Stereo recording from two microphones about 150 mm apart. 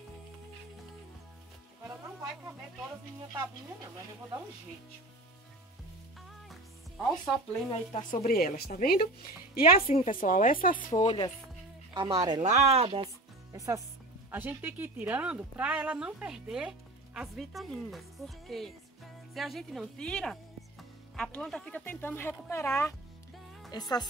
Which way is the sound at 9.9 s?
55° left (ahead or behind).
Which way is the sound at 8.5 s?
90° left.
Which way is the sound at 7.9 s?
60° left (ahead or behind).